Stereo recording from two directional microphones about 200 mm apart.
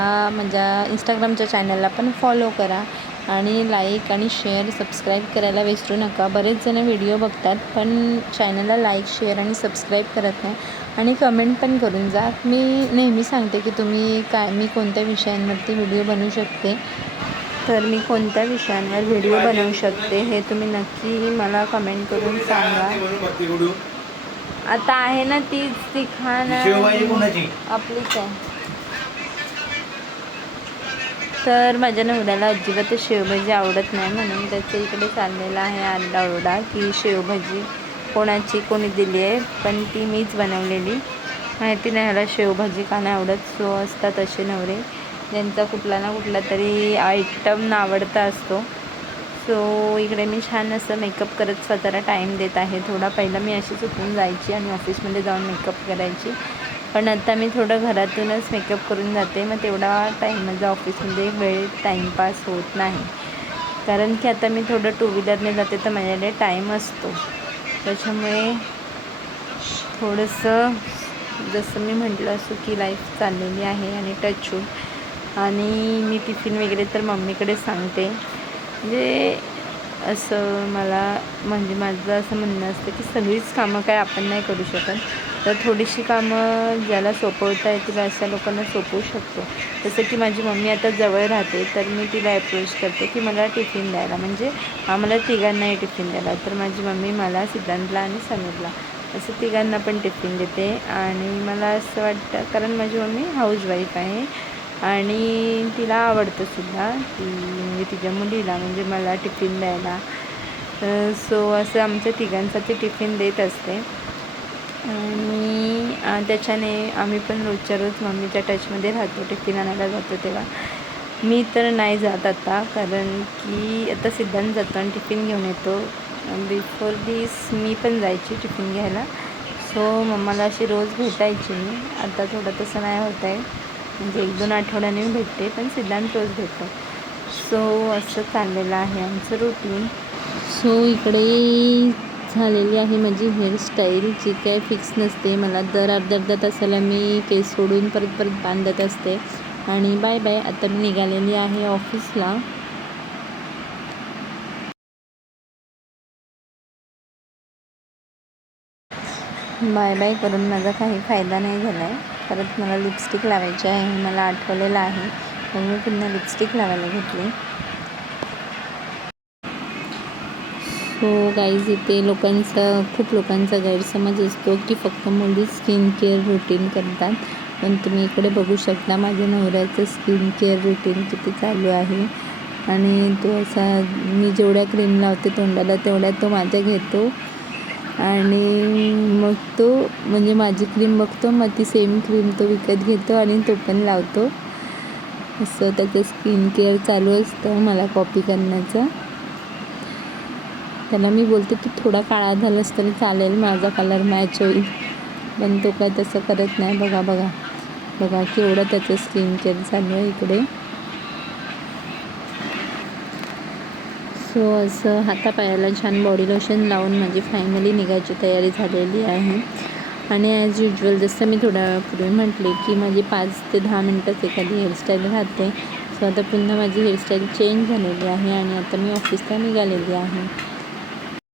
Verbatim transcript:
माझ्या इंस्टाग्रामच्या चॅनलला पण फॉलो करा आणि लाईक आणि शेअर सबस्क्राईब करायला विसरू नका. बरेच जण व्हिडिओ बघतात पण चॅनलला लाईक शेअर आणि सबस्क्राईब करत नाही आणि कमेंट पण करून जा. मी नेहमी सांगते की तुम्ही काय मी कोणत्या विषयांवरती व्हिडिओ बनवू शकते, तर मी कोणत्या विषयांवर व्हिडिओ बनवू शकते हे तुम्ही नक्की मला कमेंट करून सांगा. आता आहे ना तीच ती खान आपलीच आहे. तर माझ्या नवऱ्याला अजिबात शेवभाजी आवडत नाही म्हणून त्याच्या इकडे चाललेला आहे आरडाओरडा की शेवभाजी कोणाची कोणी दिली आहे, पण ती मीच बनवलेली. माहिती नाही ह्याला शेवभाजी का नाही आवडत. सो असतात असे नवरे ज्यांचा कुठला ना कुठला तरी आयटम नावडता असतो. सो इकडे मी छान असं मेकअप करत स्वतःला टाईम देत आहे थोडा. पहिला मी अशीच उठून जायची आणि ऑफिसमध्ये जाऊन मेकअप करायची, पण आता मी थोडं घरातूनच मेकअप करून जाते. मग तेवढा टाईम माझा ऑफिसमध्ये वेळ टाईमपास होत नाही, कारण की आता मी थोडं टू व्हीलरने जाते तर माझ्याकडे टाईम असतो. त्याच्यामुळे थोडंसं जसं मी म्हटलं असं की लाईफ चाललेली आहे आणि टचवूड. आणि मी टिफिन वगैरे तर मम्मीकडे सांगते. म्हणजे असं मला म्हणजे माझं असं म्हणणं असतं की सगळीच कामं काय आपण नाही करू शकत, तर थोडीशी कामं ज्याला सोपवता येतील अशा लोकांना सोपवू शकतो. जसं की माझी मम्मी आता जवळ राहते तर मी तिला अप्रोच करते की मला टिफिन द्यायला, म्हणजे आम्हाला तिघांनाही टिफिन द्यायला. तर माझी मम्मी मला, सिद्धांतला आणि समीरला असं तिघांना पण टिफिन देते. आणि मला असं वाटतं कारण माझी मम्मी हाऊसवाईफ आहे आणि तिला आवडतंसुद्धा की म्हणजे तिच्या मुलीला म्हणजे मला टिफिन द्यायला. सो असं आमच्या तिघांसाठी टिफिन देत असते आणि त्याच्याने आम्ही पण रोजच्या रोज मम्मीच्या टचमध्ये राहतो. टिफिन आणायला जातो तेव्हा मी तर नाही जात आता, कारण की आता सिद्धांत जातो आणि टिफिन घेऊन येतो. बिफोर दिस मी पण जायची टिफिन घ्यायला. सो मम्माला अशी रोज भेटायची मी. आता थोडं तसं नाही होत आहे, म्हणजे एक दोन आठवड्याने मी भेटते, पण सिद्धांत रोज भेटतो. सो असं चाललेलं आहे आमचं रुटीन. सो इकडे झालेली आहे माझी हेअरस्टाईल, जी काय फिक्स नसते. मला दर अर्ध्या अर्ध्या तासाला मी केस सोडून परत परत बांधत असते. आणि बाय बाय, आता मी निघालेली आहे ऑफिसला. बाय बाय करून माझा काही फायदा नाही झाला आहे. परत मला लिपस्टिक लावायची आहे, मला आठवलेलं आहे, मग मी पुन्हा लिपस्टिक लावायला घेतली. सो गाईज, इथे लोकांचा खूप लोकांचा गैरसमज असतो की फक्त मुली स्किन केअर रुटीन करतात, पण तुम्ही इकडे बघू शकता माझ्या नवऱ्याचं स्किन केअर रुटीन किती चालू आहे. आणि तो असा मी जेवढ्या क्रीम लावते तोंडाला तेवढ्या तो माझ्या घेतो आणि मग तो म्हणजे माझी क्रीम बघतो, मग ती सेम क्रीम तो विकत घेतो आणि तो पण लावतो. असं त्याचं स्किन केअर चालू असतं मला कॉपी करण्याचं. त्याला मी बोलते तू थोडा काळा झालास तरी चालेल, माझा कलर मॅच होईल, पण तो काय तसं करत नाही. बघा बघा बघा केवढं त्याचं स्किन केअर चालू आहे इकडे. सो असं हातापायाला छान बॉडी लोशन लावून माझी फायनली निघायची तयारी झालेली आहे. आणि ॲज युजल जसं मी थोड्यापूर्वी म्हटले की माझी पाच ते दहा मिनटंच एखादी हेअरस्टाईल राहते. सो आता पुन्हा माझी हेअरस्टाईल चेंज झालेली आहे आणि आता मी ऑफिसला निघालेली आहे.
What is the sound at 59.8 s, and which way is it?
Speech, 10° right (ahead or behind).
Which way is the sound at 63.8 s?
10° right (ahead or behind).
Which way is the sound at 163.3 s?
20° right (ahead or behind).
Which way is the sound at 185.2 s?
20° right (ahead or behind).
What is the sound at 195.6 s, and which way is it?
Speech, 20° right (ahead or behind).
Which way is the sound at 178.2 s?
20° right (ahead or behind).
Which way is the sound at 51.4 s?
5° right (ahead or behind).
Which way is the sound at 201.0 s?
20° right (ahead or behind).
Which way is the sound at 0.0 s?
20° right (ahead or behind).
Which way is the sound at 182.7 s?
15° right (ahead or behind).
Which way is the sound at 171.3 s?
25° right (ahead or behind).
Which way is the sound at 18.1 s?
10° right (ahead or behind).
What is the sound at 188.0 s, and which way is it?
Speech, 15° right (ahead or behind).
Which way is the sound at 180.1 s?
20° right (ahead or behind).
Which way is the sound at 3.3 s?
25° right (ahead or behind).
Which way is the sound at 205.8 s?
20° right (ahead or behind).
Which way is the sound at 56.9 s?
5° right (ahead or behind).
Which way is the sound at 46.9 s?
10° right (ahead or behind).